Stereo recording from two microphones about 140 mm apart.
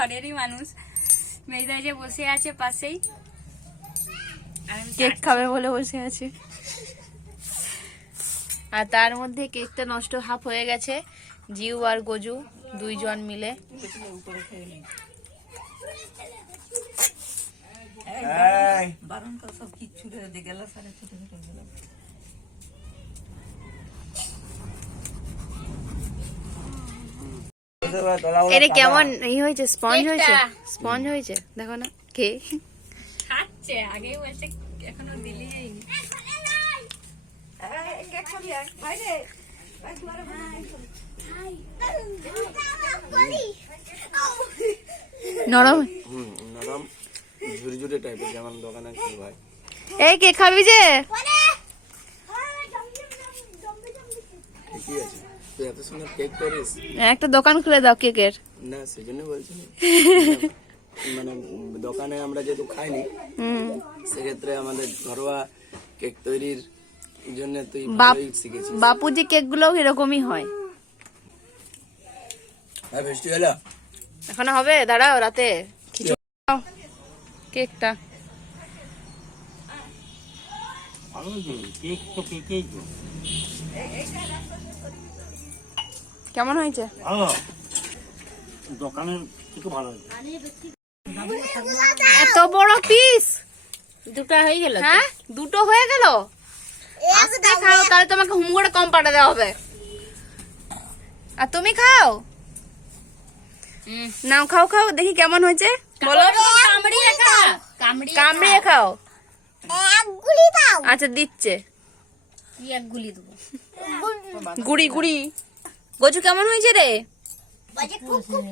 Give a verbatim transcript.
ঘরেরই মানুষ। মেয়েদা যে বসে আছে পাশেই, কেক খাবে বলে বসে আছে। আর তার মধ্যে কেকটা নষ্ট হাফ হয়ে গেছে, জিউ আর গজু দুইজন মিলে। এটা কেমন এই হয়েছে, স্পঞ্জ হয়েছে, স্পঞ্জ হয়েছে দেখো না। কে খাচ্ছে? আগে বলছে এখনো দিলি। নরম নরম ঝুরি ঝুরি টাইপের, যেমন দোকানে ভাই। এই কে খাবি যে? ঠিকই আছে, তুই এত সুন্দর কেক করিস। একটা দোকান খুলে দাও কেকের। না সেজন্য বলছি না, মানে দোকানে আমরা যেহেতু খাইনি, সেক্ষেত্রে আমাদের ঘরোয়া কেক তৈরির জন্য তুই ভালোই শিখেছিস। বাপুজি কেক গুলো এরকমই হয়। হ্যাঁ বৃষ্টি হলো, এখন হবে, দাঁড়াও রাতে কেকটা। কেমন হয়েছে? দোকানের থেকে ভালো হয়েছে। এত বড় পিস দুটো হয়ে গেল। হ্যাঁ দুটো হয়ে গেল। আস্তে খাও, তাহলে তোমাকে হুম করে কম পাঠা দেওয়া হবে। আর তুমি খাও, নাও খাও খাও, দেখি কেমন হয়েছে বলো। কামড়িয়ে খাও, কামড়িয়ে খাও। আচ্ছা দিচ্ছে, এক গুলি দেবো। গুড়ি গুড়ি। গজু কেমন হয়েছে রে?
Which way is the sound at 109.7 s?
Centre (ahead or behind).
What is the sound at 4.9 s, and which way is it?
Speech, 15° right (ahead or behind).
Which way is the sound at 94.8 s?
10° left (ahead or behind).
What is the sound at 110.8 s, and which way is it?
Speech, 10° right (ahead or behind).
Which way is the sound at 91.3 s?
60° right (ahead or behind).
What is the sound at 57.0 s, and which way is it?
A woman's voice, 45° left (ahead or behind).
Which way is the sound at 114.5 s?
10° right (ahead or behind).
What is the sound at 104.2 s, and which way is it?
Speech, 10° right (ahead or behind).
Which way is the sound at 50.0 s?
10° left (ahead or behind).